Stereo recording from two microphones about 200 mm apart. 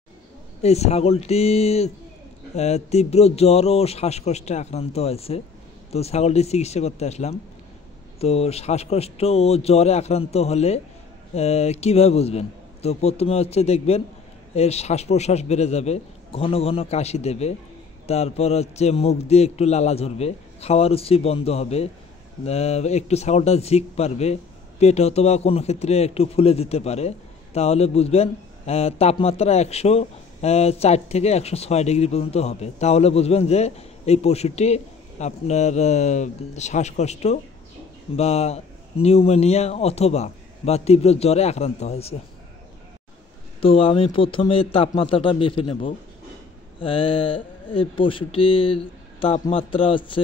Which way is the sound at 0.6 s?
30° left (ahead or behind).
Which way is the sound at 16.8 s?
30° left (ahead or behind).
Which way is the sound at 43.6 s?
30° left (ahead or behind).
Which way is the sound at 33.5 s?
30° left (ahead or behind).